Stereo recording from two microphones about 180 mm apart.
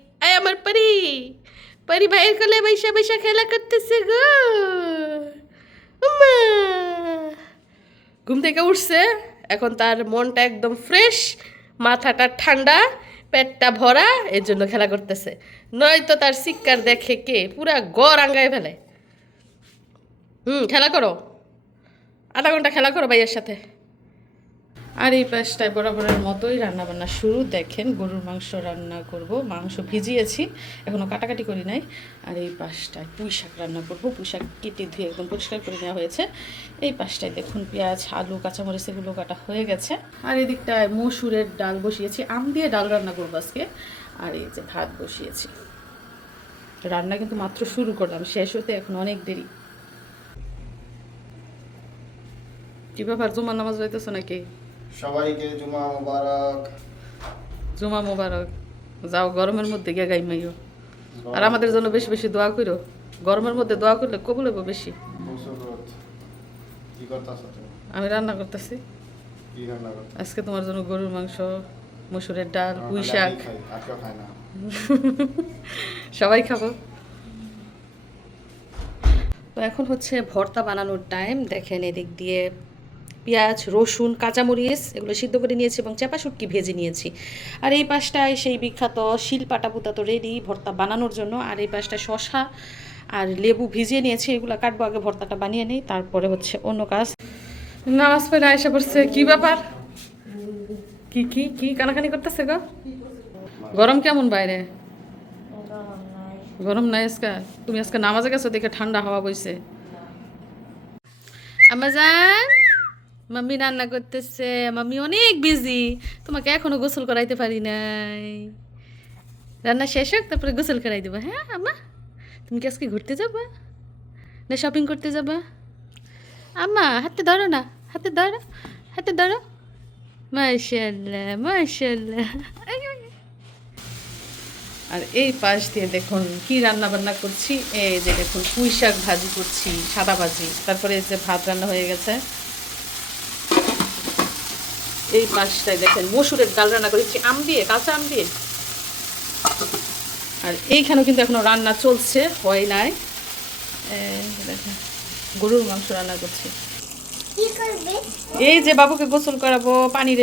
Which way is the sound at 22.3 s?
Centre (ahead or behind).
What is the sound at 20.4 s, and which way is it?
A woman's voice, centre (ahead or behind).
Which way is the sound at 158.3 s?
Centre (ahead or behind).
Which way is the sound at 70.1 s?
Centre (ahead or behind).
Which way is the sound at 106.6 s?
Centre (ahead or behind).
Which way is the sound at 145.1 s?
10° right (ahead or behind).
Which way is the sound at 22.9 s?
Centre (ahead or behind).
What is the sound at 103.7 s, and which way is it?
A woman's voice, 5° left (ahead or behind).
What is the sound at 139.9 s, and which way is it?
Speech, centre (ahead or behind).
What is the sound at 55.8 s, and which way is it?
Speech, centre (ahead or behind).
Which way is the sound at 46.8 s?
10° right (ahead or behind).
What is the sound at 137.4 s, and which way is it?
Speech, 5° right (ahead or behind).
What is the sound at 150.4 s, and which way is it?
Speech, centre (ahead or behind).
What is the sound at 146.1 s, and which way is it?
Speech, 10° right (ahead or behind).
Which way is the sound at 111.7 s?
Centre (ahead or behind).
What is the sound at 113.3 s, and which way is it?
A woman's voice, centre (ahead or behind).